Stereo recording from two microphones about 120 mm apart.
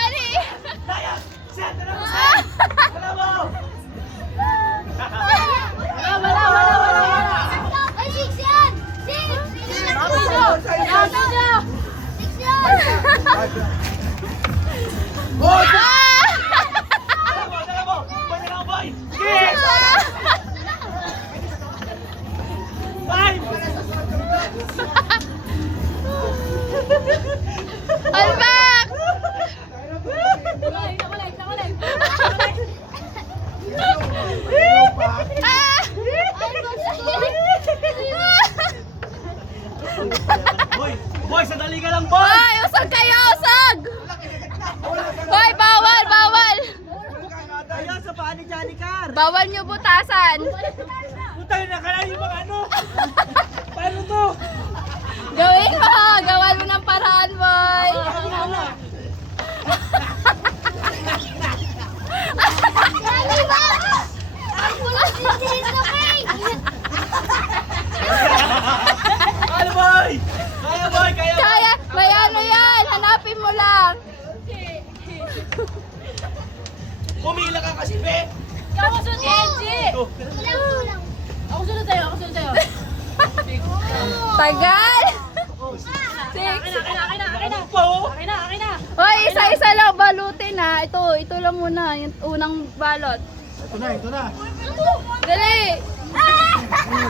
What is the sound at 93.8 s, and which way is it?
Speech, 15° right (ahead or behind).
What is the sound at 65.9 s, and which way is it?
Children playing, 15° right (ahead or behind).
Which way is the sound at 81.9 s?
10° left (ahead or behind).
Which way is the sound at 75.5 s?
30° right (ahead or behind).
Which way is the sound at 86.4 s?
15° left (ahead or behind).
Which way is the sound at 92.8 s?
10° left (ahead or behind).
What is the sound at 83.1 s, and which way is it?
Vehicle, 20° left (ahead or behind).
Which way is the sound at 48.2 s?
15° left (ahead or behind).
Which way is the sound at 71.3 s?
30° left (ahead or behind).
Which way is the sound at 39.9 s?
20° left (ahead or behind).